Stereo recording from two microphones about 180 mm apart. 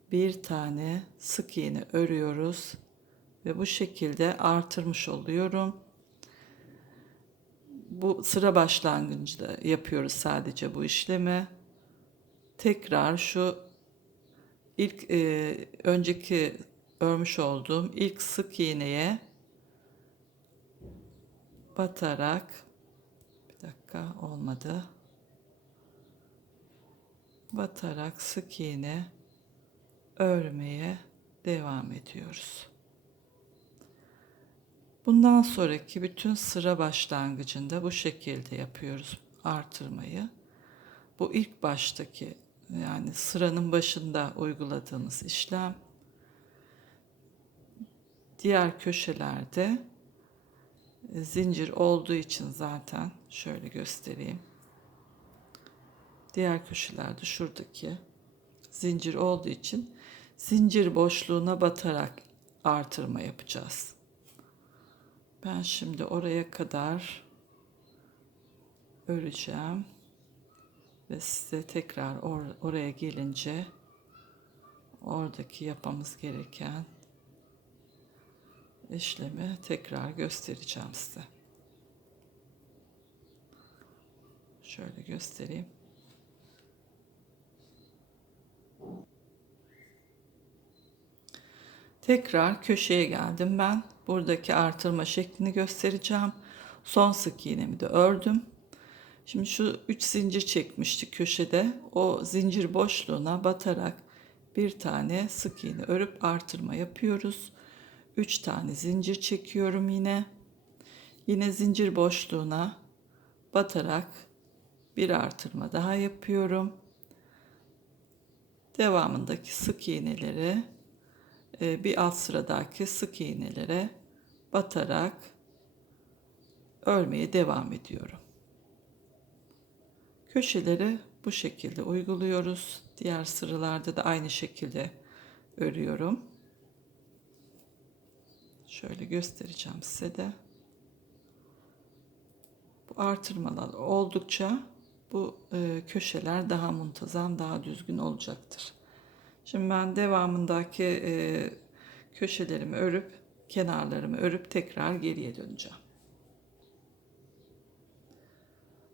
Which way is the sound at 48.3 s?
40° right (ahead or behind).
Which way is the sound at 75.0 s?
40° right (ahead or behind).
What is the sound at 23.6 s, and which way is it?
Speech, 45° right (ahead or behind).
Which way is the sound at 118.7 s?
35° right (ahead or behind).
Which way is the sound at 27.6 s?
40° right (ahead or behind).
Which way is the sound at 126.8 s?
40° right (ahead or behind).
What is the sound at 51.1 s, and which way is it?
Speech, 40° right (ahead or behind).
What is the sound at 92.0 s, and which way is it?
Speech, 40° right (ahead or behind).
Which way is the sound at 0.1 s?
40° right (ahead or behind).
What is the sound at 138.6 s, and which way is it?
Speech, 40° right (ahead or behind).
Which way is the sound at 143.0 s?
40° right (ahead or behind).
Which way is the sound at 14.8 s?
40° right (ahead or behind).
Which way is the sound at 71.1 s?
40° right (ahead or behind).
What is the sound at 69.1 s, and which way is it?
Speech, 45° right (ahead or behind).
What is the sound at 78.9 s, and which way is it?
Speech, 40° right (ahead or behind).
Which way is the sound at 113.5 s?
35° right (ahead or behind).